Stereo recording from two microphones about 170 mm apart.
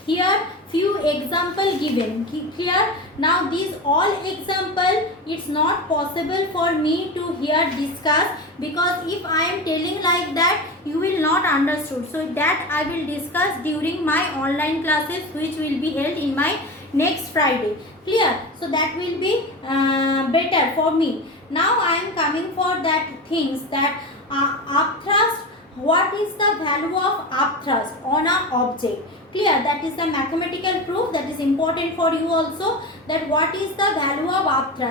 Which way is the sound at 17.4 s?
20° left (ahead or behind).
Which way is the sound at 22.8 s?
30° left (ahead or behind).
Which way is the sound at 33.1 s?
25° left (ahead or behind).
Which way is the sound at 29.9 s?
25° left (ahead or behind).